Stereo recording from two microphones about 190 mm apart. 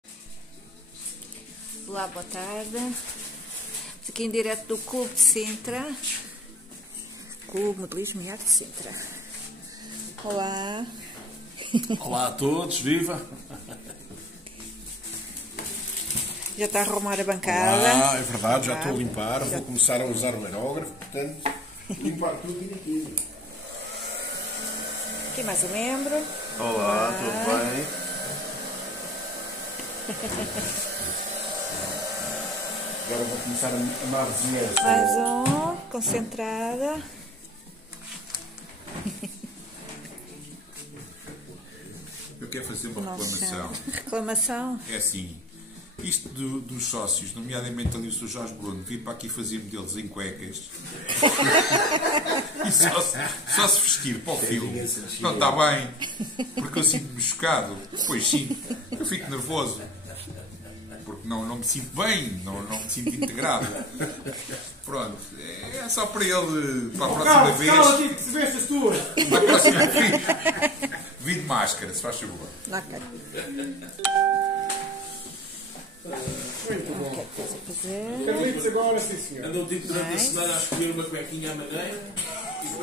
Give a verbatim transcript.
Olá, boa tarde. Aqui em direto do Clube de Sintra, Clube Modelismo e Arte de Sintra. Olá. Olá a todos, viva! Já está a arrumar a bancada. Ah, é verdade, já estou a limpar, já... vou começar a usar o aerógrafo, portanto, limpar tudo direitinho. Aqui mais um membro. Olá, Olá. tudo bem? Agora vou começar a marzinha. Mais um, concentrada. Eu quero fazer uma reclamação. Reclamação? É assim, isto do, dos sócios, nomeadamente ali o senhor Jorge Bruno, vir para aqui fazer modelos em cuecas e só se, só se vestir para o filme. Não está bem, porque eu sinto-me chocado. Pois sim, eu fico nervoso. Porque não, não me sinto bem, não, não me sinto integrado. Pronto, é só para ele, para a próxima Calma, vez. Cala-te que se veste as tuas! Para a próxima vez, vim de máscara, se faz favor. Ok. Muito bom. Carlitos agora, sim senhor. Andou tipo durante a semana a escolher uma cuequinha à maneira.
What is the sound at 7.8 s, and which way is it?
Speech, 10° right (ahead or behind).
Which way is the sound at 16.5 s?
Centre (ahead or behind).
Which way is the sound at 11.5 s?
25° right (ahead or behind).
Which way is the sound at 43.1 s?
15° right (ahead or behind).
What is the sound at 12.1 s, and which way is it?
Speech, 5° right (ahead or behind).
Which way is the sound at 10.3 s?
20° right (ahead or behind).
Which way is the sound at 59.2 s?
Centre (ahead or behind).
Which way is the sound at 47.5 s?
Centre (ahead or behind).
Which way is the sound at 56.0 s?
25° right (ahead or behind).